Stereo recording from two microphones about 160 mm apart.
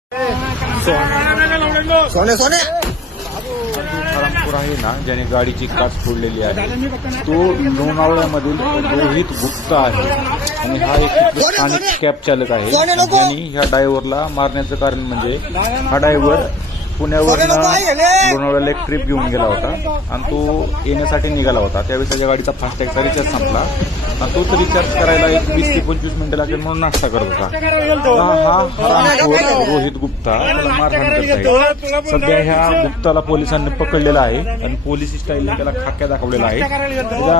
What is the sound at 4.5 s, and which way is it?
Speech, 35° left (ahead or behind).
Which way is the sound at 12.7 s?
45° right (ahead or behind).